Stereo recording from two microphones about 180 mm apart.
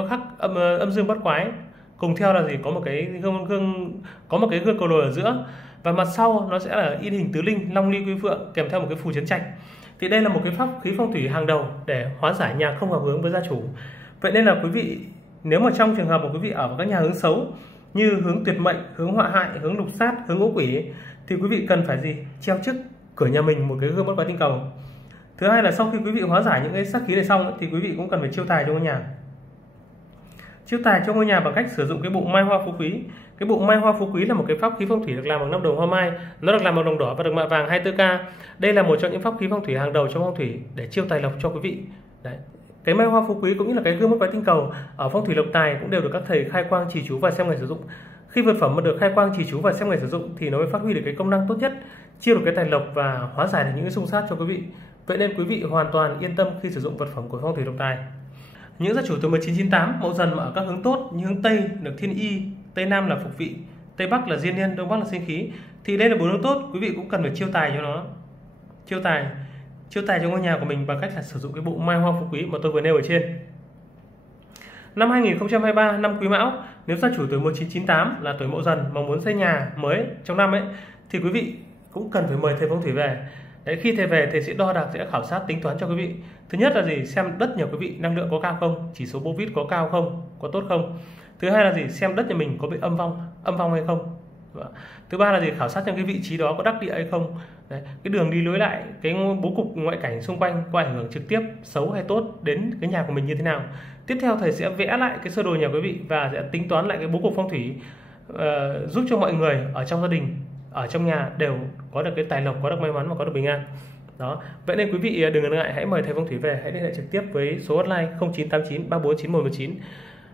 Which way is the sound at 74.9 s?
10° right (ahead or behind).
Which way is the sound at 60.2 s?
10° left (ahead or behind).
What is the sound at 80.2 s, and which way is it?
A man's voice, 5° left (ahead or behind).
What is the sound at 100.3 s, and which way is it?
A man's voice, 5° right (ahead or behind).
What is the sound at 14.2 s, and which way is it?
A man's voice, 15° left (ahead or behind).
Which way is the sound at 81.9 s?
20° right (ahead or behind).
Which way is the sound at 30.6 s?
15° left (ahead or behind).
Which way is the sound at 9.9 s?
10° left (ahead or behind).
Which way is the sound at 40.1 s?
5° left (ahead or behind).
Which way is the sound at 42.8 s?
15° left (ahead or behind).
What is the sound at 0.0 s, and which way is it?
A man's voice, centre (ahead or behind).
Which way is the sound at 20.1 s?
15° left (ahead or behind).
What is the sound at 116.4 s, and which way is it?
Speech, 20° right (ahead or behind).